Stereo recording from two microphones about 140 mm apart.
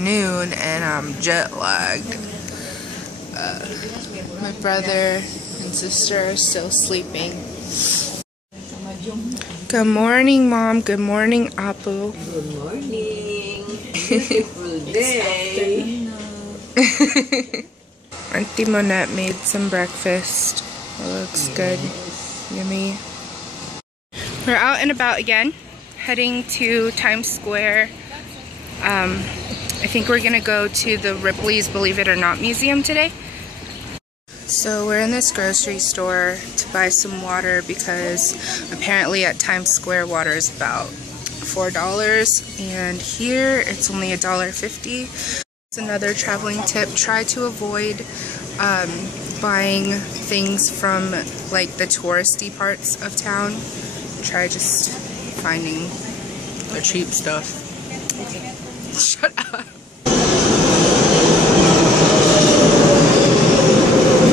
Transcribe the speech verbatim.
Noon and I'm jet lagged. Uh, my brother and sister are still sleeping. Good morning, Mom. Good morning, Apu. Good morning. Beautiful day. Auntie Monette made some breakfast. It looks yes. good. Yummy. We're out and about again, heading to Times Square. Um, I think we're gonna go to the Ripley's Believe It or Not Museum today. So we're in this grocery store to buy some water because apparently at Times Square water is about four dollars and here it's only a dollar fifty. It's another traveling tip. Try to avoid um, buying things from like the touristy parts of town. Try just finding the cheap stuff. Okay. Shut up.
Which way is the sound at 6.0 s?
40° left (ahead or behind).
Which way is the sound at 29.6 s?
20° right (ahead or behind).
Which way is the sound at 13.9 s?
10° right (ahead or behind).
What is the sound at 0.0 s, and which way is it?
Speech, 15° right (ahead or behind).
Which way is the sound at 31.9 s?
10° right (ahead or behind).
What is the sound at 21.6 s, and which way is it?
Speech, 15° right (ahead or behind).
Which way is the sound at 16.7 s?
5° right (ahead or behind).